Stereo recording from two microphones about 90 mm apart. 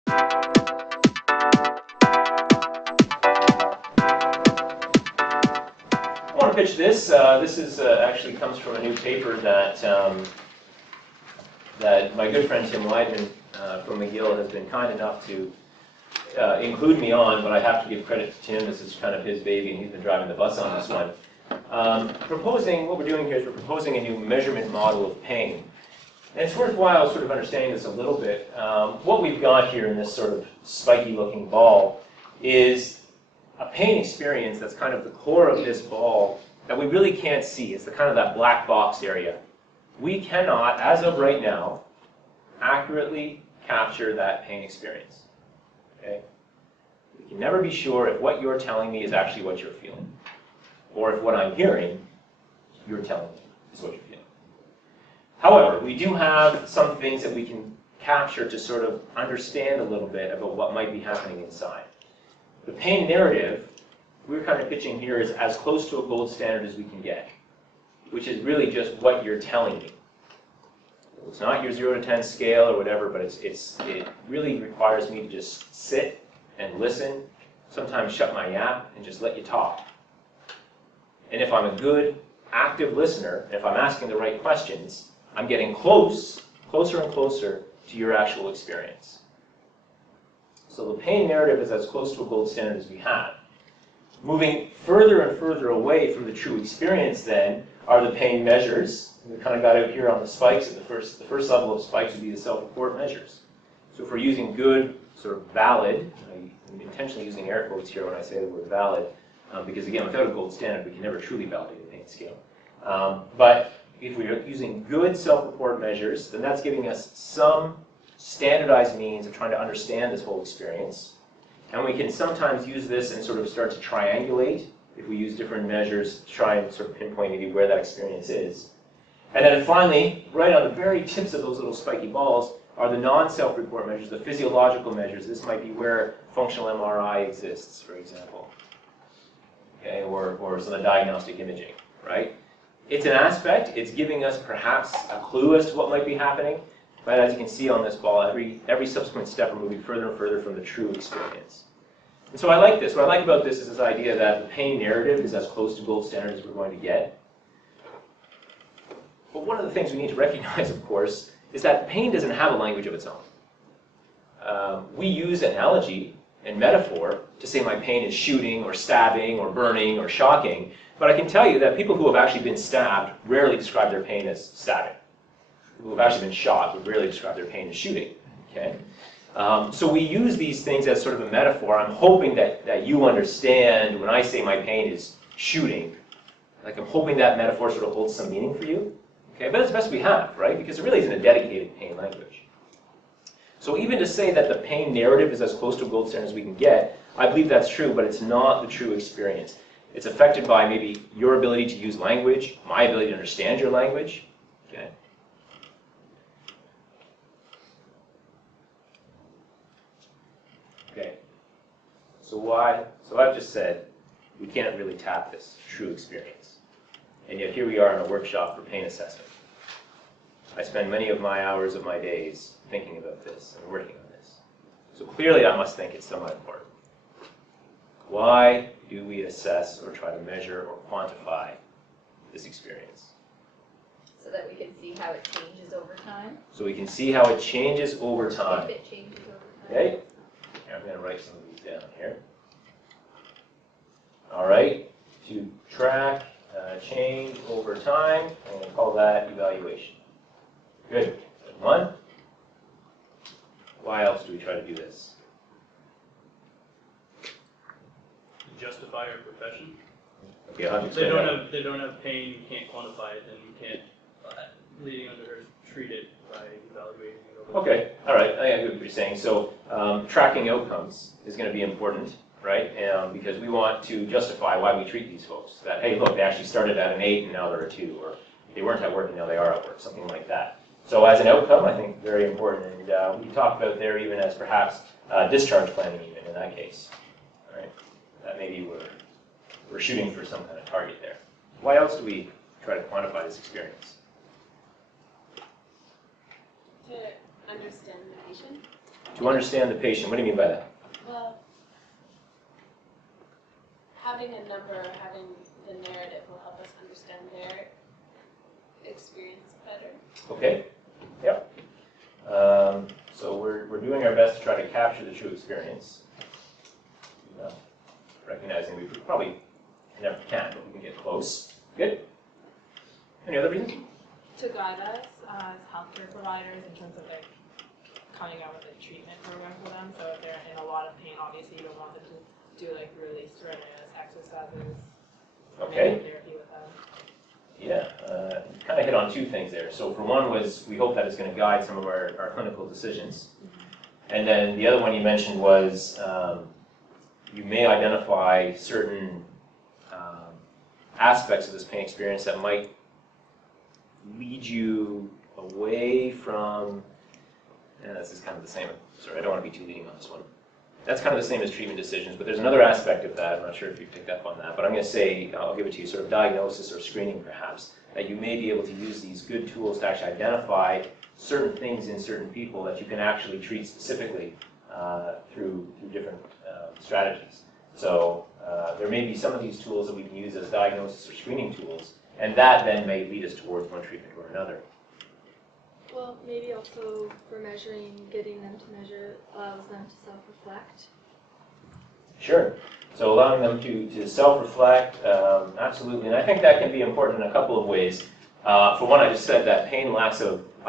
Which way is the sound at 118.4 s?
5° left (ahead or behind).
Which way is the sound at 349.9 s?
5° left (ahead or behind).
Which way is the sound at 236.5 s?
10° left (ahead or behind).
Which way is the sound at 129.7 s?
15° right (ahead or behind).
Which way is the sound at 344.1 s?
15° left (ahead or behind).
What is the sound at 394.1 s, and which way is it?
Speech, 10° left (ahead or behind).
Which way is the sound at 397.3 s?
10° left (ahead or behind).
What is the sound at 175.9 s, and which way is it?
A man's voice, centre (ahead or behind).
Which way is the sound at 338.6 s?
10° left (ahead or behind).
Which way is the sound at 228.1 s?
5° left (ahead or behind).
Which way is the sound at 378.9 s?
10° left (ahead or behind).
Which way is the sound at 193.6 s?
5° left (ahead or behind).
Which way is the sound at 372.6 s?
15° left (ahead or behind).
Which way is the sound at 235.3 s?
55° right (ahead or behind).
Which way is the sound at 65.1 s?
15° left (ahead or behind).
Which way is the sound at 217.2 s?
10° left (ahead or behind).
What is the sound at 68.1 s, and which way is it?
Speech, 15° left (ahead or behind).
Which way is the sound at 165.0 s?
5° right (ahead or behind).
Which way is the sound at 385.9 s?
15° right (ahead or behind).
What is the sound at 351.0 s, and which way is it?
Speech, 10° left (ahead or behind).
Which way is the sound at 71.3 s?
10° left (ahead or behind).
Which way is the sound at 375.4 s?
Centre (ahead or behind).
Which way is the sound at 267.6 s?
15° left (ahead or behind).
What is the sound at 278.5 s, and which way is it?
Speech, 15° left (ahead or behind).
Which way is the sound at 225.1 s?
10° left (ahead or behind).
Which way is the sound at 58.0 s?
5° left (ahead or behind).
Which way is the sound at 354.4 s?
5° left (ahead or behind).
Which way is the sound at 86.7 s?
5° left (ahead or behind).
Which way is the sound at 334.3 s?
65° left (ahead or behind).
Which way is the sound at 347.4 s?
15° left (ahead or behind).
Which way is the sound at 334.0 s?
90° left.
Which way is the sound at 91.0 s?
15° left (ahead or behind).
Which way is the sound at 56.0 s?
5° left (ahead or behind).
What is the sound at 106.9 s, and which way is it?
Speech, 5° left (ahead or behind).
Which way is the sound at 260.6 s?
20° left (ahead or behind).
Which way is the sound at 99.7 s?
Centre (ahead or behind).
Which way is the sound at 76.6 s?
10° left (ahead or behind).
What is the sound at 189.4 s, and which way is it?
Speech, 5° left (ahead or behind).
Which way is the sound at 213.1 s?
15° left (ahead or behind).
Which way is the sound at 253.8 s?
20° left (ahead or behind).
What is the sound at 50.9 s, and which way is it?
Speech, 5° left (ahead or behind).